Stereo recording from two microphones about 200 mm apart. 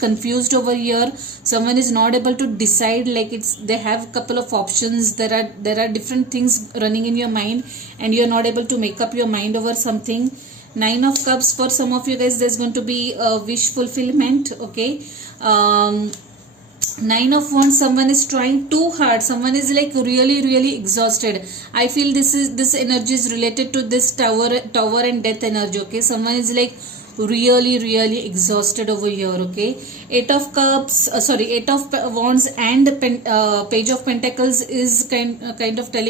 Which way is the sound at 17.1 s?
45° right (ahead or behind).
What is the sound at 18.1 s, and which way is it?
A woman's voice, 45° right (ahead or behind).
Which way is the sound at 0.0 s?
50° right (ahead or behind).